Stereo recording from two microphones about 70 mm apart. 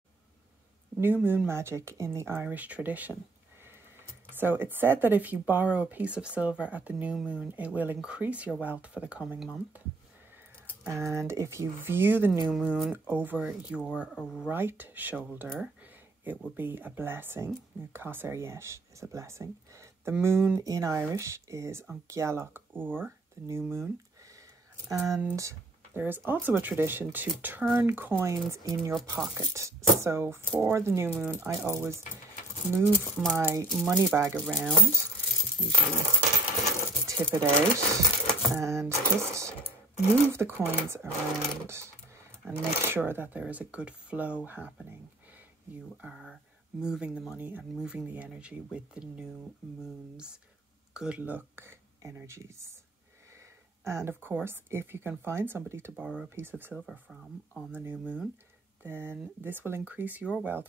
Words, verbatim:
New moon magic in the Irish tradition. So it's said that if you borrow a piece of silver at the new moon, it will increase your wealth for the coming month. And if you view the new moon over your right shoulder, it will be a blessing. Caser Yesh is a blessing. The moon in Irish is An Gealach Ur, the new moon. And there is also a tradition to turn coins in your pocket. So for the new moon, I always move my money bag around, usually tip it out, and just move the coins around and make sure that there is a good flow happening. You are moving the money and moving the energy with the new moon's good luck energies. And of course, if you can find somebody to borrow a piece of silver from on the new moon, then this will increase your wealth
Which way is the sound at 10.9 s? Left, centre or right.
Right.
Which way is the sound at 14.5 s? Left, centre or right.
Right.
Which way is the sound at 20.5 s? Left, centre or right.
Right.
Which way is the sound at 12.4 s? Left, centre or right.
Centre.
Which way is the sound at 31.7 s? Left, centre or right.
Right.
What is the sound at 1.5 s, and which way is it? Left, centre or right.
Speech, right.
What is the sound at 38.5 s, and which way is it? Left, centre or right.
Sewing machine, right.